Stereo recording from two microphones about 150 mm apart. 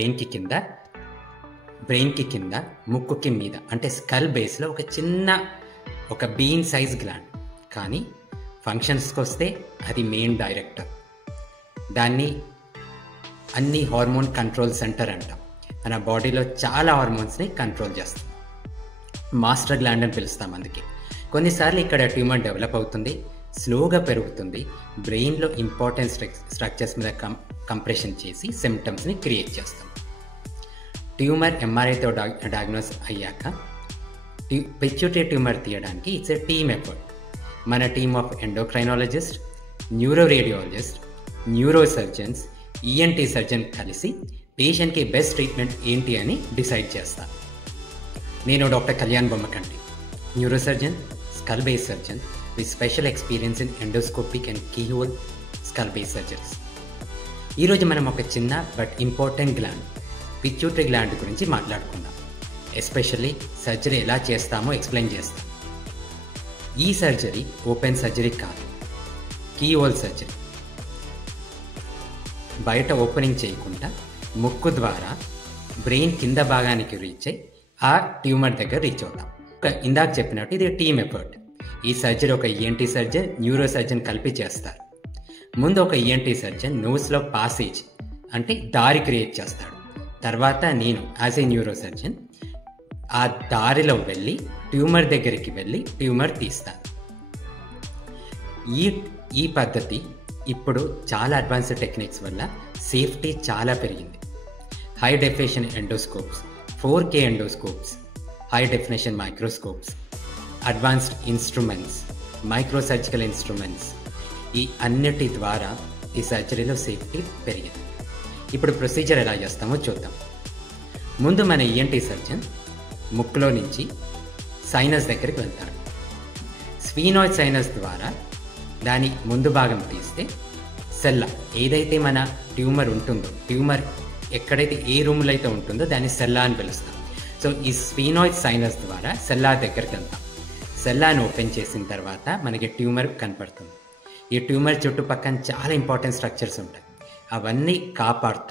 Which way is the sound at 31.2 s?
20° left (ahead or behind).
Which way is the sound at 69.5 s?
15° left (ahead or behind).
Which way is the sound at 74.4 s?
10° left (ahead or behind).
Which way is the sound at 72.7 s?
15° left (ahead or behind).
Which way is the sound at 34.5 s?
20° left (ahead or behind).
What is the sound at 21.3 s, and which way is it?
A man's voice, 20° left (ahead or behind).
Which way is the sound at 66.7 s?
15° left (ahead or behind).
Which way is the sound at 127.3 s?
15° left (ahead or behind).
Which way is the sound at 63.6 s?
20° left (ahead or behind).